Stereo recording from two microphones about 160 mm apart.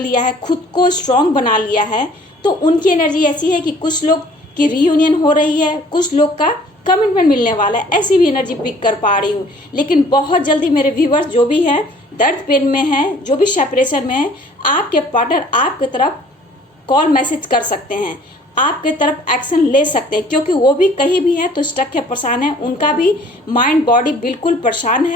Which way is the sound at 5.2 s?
30° left (ahead or behind).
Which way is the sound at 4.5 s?
55° left (ahead or behind).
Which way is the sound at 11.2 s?
30° left (ahead or behind).